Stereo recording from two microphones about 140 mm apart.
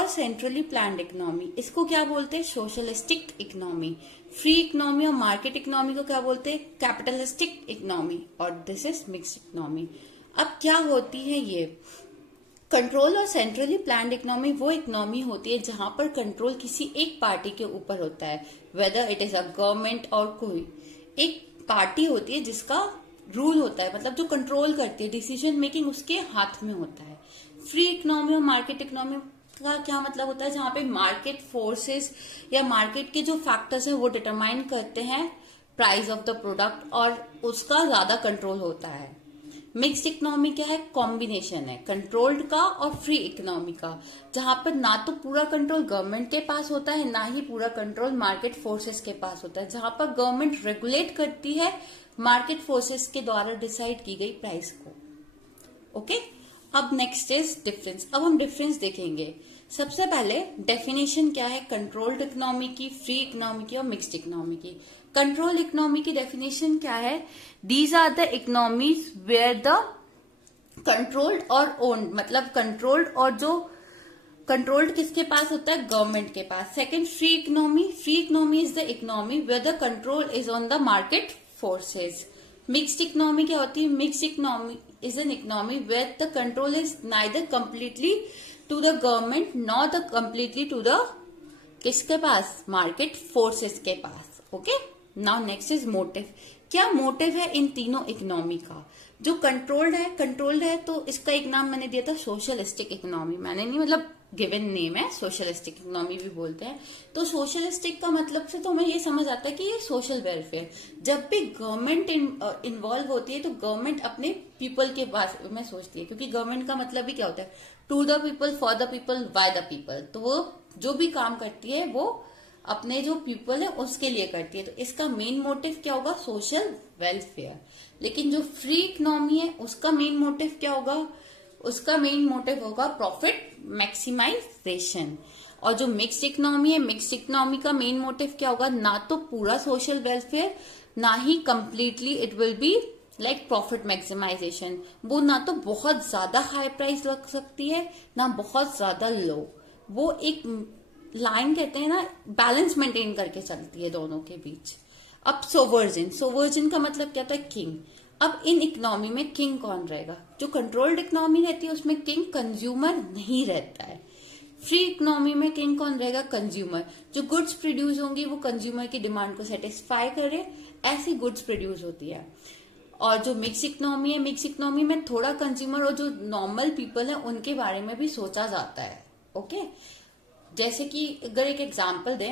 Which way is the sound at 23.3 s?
45° left (ahead or behind).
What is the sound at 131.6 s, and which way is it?
Speech, 40° left (ahead or behind).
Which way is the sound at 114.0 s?
50° left (ahead or behind).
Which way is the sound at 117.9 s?
35° left (ahead or behind).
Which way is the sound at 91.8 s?
35° left (ahead or behind).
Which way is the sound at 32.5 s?
55° left (ahead or behind).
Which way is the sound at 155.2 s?
55° left (ahead or behind).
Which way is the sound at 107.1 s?
45° left (ahead or behind).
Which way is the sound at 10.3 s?
55° left (ahead or behind).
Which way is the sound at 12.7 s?
55° left (ahead or behind).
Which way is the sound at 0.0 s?
55° left (ahead or behind).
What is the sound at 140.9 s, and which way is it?
A woman's voice, 35° left (ahead or behind).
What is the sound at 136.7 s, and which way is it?
A woman's voice, 35° left (ahead or behind).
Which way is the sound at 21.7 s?
55° left (ahead or behind).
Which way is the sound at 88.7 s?
45° left (ahead or behind).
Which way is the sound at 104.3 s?
50° left (ahead or behind).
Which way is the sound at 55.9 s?
45° left (ahead or behind).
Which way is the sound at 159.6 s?
35° left (ahead or behind).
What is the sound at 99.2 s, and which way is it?
A woman's voice, 70° left (ahead or behind).